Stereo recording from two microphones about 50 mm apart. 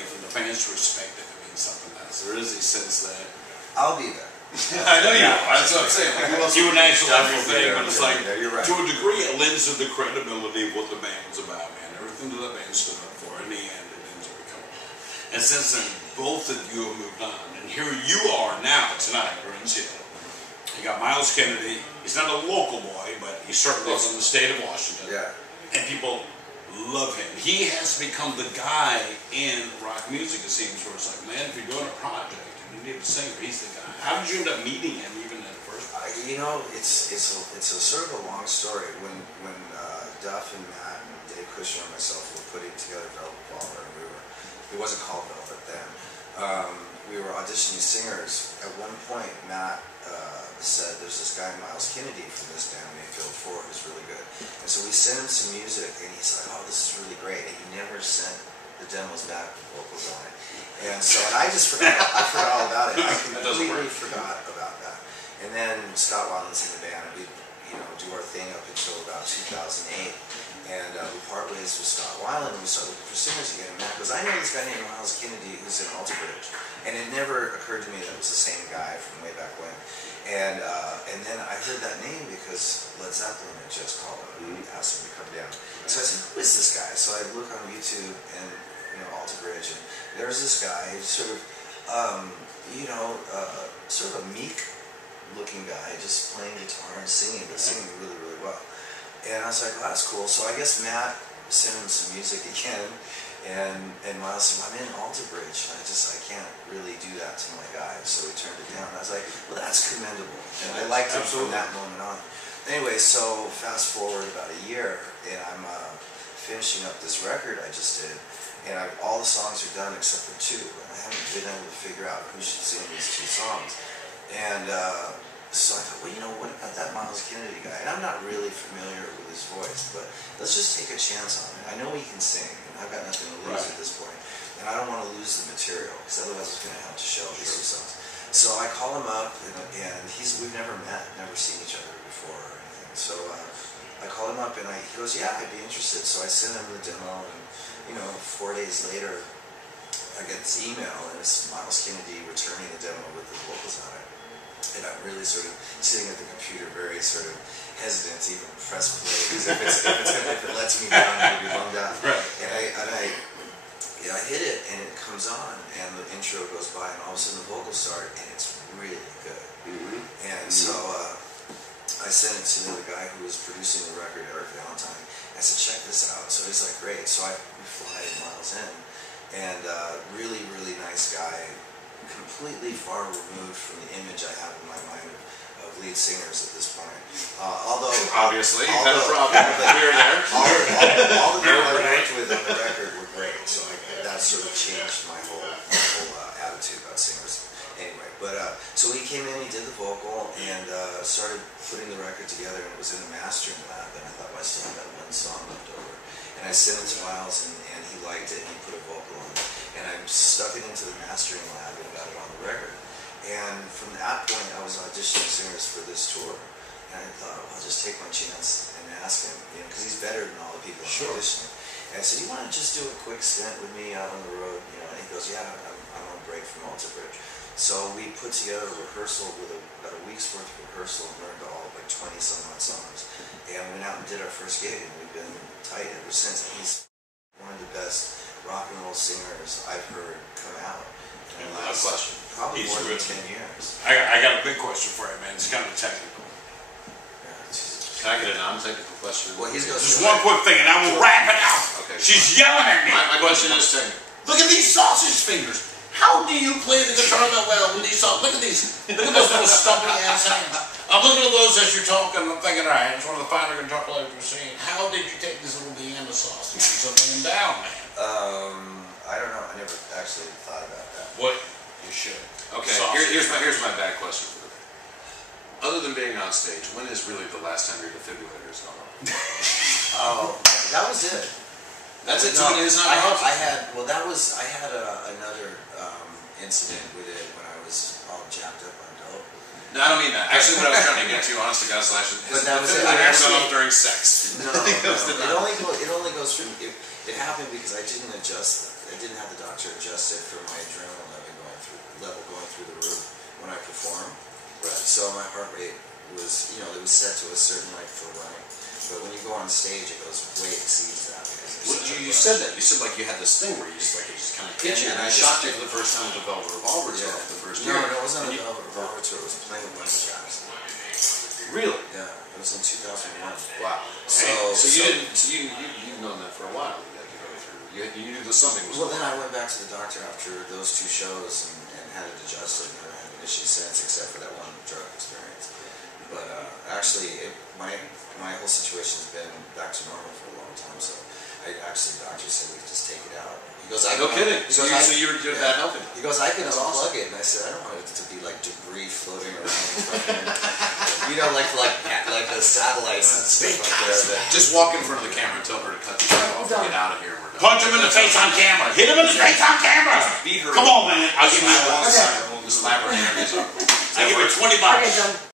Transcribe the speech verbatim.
from the financial perspective, I mean, something else. There is a sense that I'll be there. I know you. That's what I'm saying. Like, you and I should everything, but it's like yeah, you're right. to a degree, it lends to the credibility of what the band was about, man. Everything that the band stood up for. In the end, it ends up becoming. And since then, both of you have moved on, and here you are now tonight. We're in Seattle. You got Myles Kennedy. He's not a local boy, but he certainly is in the state of Washington. Yeah. And people love him. He has become the guy in rock music, it seems, where it's like, man, if you're doing a project and you need a singer, he's the guy. How did you end up meeting him, even in the first place? Uh, you know, it's it's a, it's a sort of a long story. When when uh, Duff and Matt and Dave Kushner and myself were putting together Velvet Revolver, and we were, it wasn't called Velvet then. Um, we were auditioning singers. At one point, Matt uh, said, "There's this guy Myles Kennedy from this band, Mayfield Four, who's really good." And so we sent him some music, and he's like, "Oh, this is really great." And he never sent the demos back with vocals on it. And so, and I just forgot, I forgot all about it. I completely forgot about that. And then Scott Weiland's in the band, and we, you know, do our thing up until about two thousand eight. And uh, we part ways with Scott Weiland, and we start looking for singers again. And Matt goes, "I know this guy named Myles Kennedy who's in Alter Bridge." And it never occurred to me that it was the same guy from way back when. And uh, and then I heard that name because Led Zeppelin had just called him and asked him to come down. So I said, "Who is this guy?" So I look on YouTube and, you know, Alter Bridge, and there's this guy, sort of, um, you know, uh, sort of a meek-looking guy, just playing guitar and singing, but singing really, really well. And I was like, "Well, that's cool." So I guess Matt sent him some music again, and and Myles said, "Well, I'm in Alter Bridge, and I just I can't really do that to my guy," so we turned it down. I was like, "Well, that's commendable," and I liked him from that moment on. Anyway, so fast forward about a year, and I'm uh, finishing up this record I just did. And I, all the songs are done except for two, and I haven't been able to figure out who should sing these two songs. And uh, so I thought, well, you know, what about that Myles Kennedy guy? And I'm not really familiar with his voice, but let's just take a chance on it. I know he can sing, and I've got nothing to lose right. at this point. And I don't want to lose the material, because otherwise it's going to have to show these two songs. So I call him up, and, and he's we've never met, never seen each other before or anything. So uh, I call him up, and I, he goes, "Yeah, I'd be interested." So I send him the demo, and you know, four days later, I get this email, and it's Myles Kennedy returning the demo with the vocals on it. And I'm really sort of sitting at the computer, very sort of hesitant to even press play, because if, it's, if, it's, if it lets me down, I'm going to be bummed out. Right. And I, and I, yeah, I hit it, and it comes on, and the intro goes by, and all of a sudden the vocals start, and it's really good. Mm-hmm. And mm-hmm. so uh, I sent it to the guy who was producing the record, Eric Valentine. I said, "Check this out." So he's like, "Great." So I we fly Myles in, and uh, really, really nice guy, completely far removed from the image I have in my mind of of lead singers at this point. Uh, although obviously you had a problem here and there. All, all, all the people I worked with on the record were great, so I, that sort of changed my whole, my whole uh, attitude about singers. Anyway, but uh, so he came in, he did the vocal, and uh, started putting the record together, and it was in the mastering lab, and I thought, well, I still have that one song left over. And I sent it to Miles, and, and he liked it, and he put a vocal on it. And I stuck it into the mastering lab and got it on the record. And from that point, I was auditioning singers for this tour. And I thought, well, I'll just take my chance and ask him, you know, because he's better than all the people I'm sure. auditioning. And I said, you want to just do a quick stint with me out on the road? You know, and he goes, yeah, I'm, I'm on break from Alter Bridge. So we put together a rehearsal with a, about a week's worth of rehearsal and learned all like twenty some odd songs. And we went out and did our first gig, and we've been tight ever since. And he's one of the best rock and roll singers I've heard come out in the last question. probably he's more than ten years. I got, I got a big question for you, man. It's kind of technical. Yeah, Can I get a non-technical question? Well, he's got just one quick thing, and I will wrap it out. Okay. She's yelling at me. My, my question is technical. Look at these sausage fingers. How do you play the guitar that well with these sausage? Look at these. Look at those little stumpy ass hands. I'm looking at those as you're talking. I'm thinking, all right, it's one of the finer guitar players we've seen. How did you take this little Vienna sausage and something down, man? Um, I don't know. I never actually thought about that. What? You should. Okay. Here, here's my here's my bad question for you. Other than being on stage, when is really the last time your defibrillator has gone off? Oh, that was it. That's it. No, it is not I, had, I had. Well, that was. I had a, another um, incident with it when I was all jacked up on dope. No, I don't mean that. Actually, what I was trying to get to, honest to God, slash, is but that was it. I never gone off during sex. No, no, it only goes. It only goes through. It, it happened because I didn't adjust. I didn't have the doctor adjust it for my adrenaline level going through level going through the roof when I perform. Right. So my heart rate was, you know, it was set to a certain like for running. But when you go on stage, it goes way exceeds that. Well, you, you said that. You said like you had this thing where you just like it just kind of hit you. And I shot you for the first time with the Velvet Revolver tour. Yeah. The first no, year. no, it wasn't a Velvet Revolver tour. It was playing with Michael Jackson. Really? Yeah. It was in two thousand one. Wow. So, so, so you so, didn't. So you, you you've known that for a while. You had to go through. You, you knew that something was. Well, then I went back to the doctor after those two shows and, and had it adjusted. And I haven't had an issue since, except for that one drug experience. But uh, actually, it, my my whole situation has been back to normal for a long time. So. I, actually, the doctor said we could just take it out. He goes, I no kidding. He goes, so, you, so you were doing yeah. that helping? He goes, I can That's unplug awesome. it. And I said, I don't want it to be like debris floating around. You know, like like like the satellites and stuff up there. That just walk in front of the camera and tell her to cut the camera off and get out of here. We're done. Punch him in the face on camera. Hit him in the face on camera. Beat her. Come on, man. I'll give you one. I'll give you twenty bucks.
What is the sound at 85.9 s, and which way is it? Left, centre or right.
Speech, centre.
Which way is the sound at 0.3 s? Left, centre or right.
Centre.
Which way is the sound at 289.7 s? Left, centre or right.
Centre.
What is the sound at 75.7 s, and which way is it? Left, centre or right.
Speech, centre.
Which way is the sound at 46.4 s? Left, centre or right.
Centre.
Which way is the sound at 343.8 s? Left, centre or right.
Centre.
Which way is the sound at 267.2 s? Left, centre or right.
Centre.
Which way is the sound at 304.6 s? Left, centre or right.
Centre.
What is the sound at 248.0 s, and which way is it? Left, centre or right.
A man's voice, centre.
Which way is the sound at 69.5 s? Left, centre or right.
Centre.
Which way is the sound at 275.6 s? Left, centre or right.
Centre.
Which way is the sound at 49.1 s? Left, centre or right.
Centre.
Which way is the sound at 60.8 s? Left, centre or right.
Centre.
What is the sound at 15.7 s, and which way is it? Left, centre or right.
A man's voice, centre.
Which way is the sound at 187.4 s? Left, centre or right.
Centre.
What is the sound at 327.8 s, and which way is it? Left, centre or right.
A man's voice, centre.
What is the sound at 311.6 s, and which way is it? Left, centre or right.
A man's voice, centre.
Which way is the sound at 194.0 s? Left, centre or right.
Centre.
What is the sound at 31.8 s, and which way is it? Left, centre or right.
Speech, centre.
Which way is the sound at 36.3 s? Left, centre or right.
Centre.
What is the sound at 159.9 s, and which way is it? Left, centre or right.
Chuckle, centre.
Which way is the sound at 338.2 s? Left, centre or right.
Centre.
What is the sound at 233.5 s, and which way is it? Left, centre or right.
A man's voice, centre.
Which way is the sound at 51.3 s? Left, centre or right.
Centre.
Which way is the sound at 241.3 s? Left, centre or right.
Centre.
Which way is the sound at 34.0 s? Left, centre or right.
Centre.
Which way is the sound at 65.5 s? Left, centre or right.
Centre.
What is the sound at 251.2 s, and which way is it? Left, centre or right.
A man's voice, centre.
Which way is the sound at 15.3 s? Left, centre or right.
Centre.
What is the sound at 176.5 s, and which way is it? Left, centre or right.
Speech, centre.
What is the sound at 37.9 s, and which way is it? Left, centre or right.
Speech, centre.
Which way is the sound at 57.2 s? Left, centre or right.
Centre.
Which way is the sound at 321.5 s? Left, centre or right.
Centre.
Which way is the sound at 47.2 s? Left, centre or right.
Centre.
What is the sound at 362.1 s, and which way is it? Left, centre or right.
A man's voice, centre.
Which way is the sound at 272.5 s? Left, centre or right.
Centre.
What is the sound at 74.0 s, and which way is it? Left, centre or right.
Speech, centre.